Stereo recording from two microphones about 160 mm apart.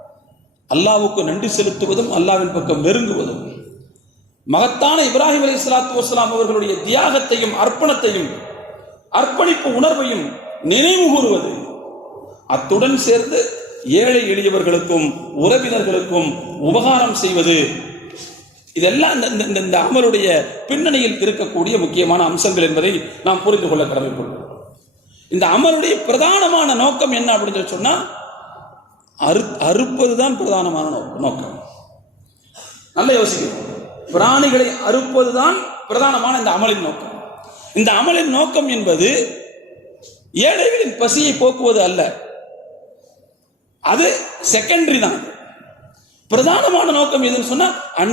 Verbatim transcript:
அல்லாஹ்வுக்கு நன்றி செலுத்துவதும் அல்லாஹ்வின் பக்கம் நெருங்குவதும் மகத்தான இப்ராஹிம் அலைஹிஸ்ஸலாத்து வஸ்ஸலாம் அவர்களுடைய தியாகத்தையும் அர்ப்பணத்தையும் அர்ப்பணிப்பு உணர்வையும் நினைவு கூறுவது, அத்துடன் சேர்ந்து ஏழை எளியவர்களுக்கும் உறவினர்களுக்கும் உபகாரம் செய்வது, இதெல்லாம் இந்த அமலுடைய பின்னணியில் இருக்கக்கூடிய முக்கியமான அம்சங்கள் என்பதை நாம் புரிந்து கொள்ள கடமைப்படுகிறோம். இந்த அமலுடைய பிரதானமான நோக்கம் என்ன அப்படின்னு சொன்னா அறு அறுப்பதுதான் பிரதானமான நோக்கம். நல்ல யோசிக்கணும். பிராணிகளை அறுப்பதுதான் பிரதானமான இந்த அமலின் நோக்கம். இந்த அமலின் நோக்கம் என்பது ஏழைகளின் பசியை போக்குவது அல்ல, அது செகண்டரி தான். பிரதானமான நோக்கம் எதுன்னு சொன்னா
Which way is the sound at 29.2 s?
50° left (ahead or behind).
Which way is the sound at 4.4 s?
35° left (ahead or behind).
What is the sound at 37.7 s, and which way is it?
A man's voice, 50° left (ahead or behind).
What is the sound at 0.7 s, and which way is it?
A man's voice, 55° left (ahead or behind).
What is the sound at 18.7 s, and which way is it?
A man's voice, 40° left (ahead or behind).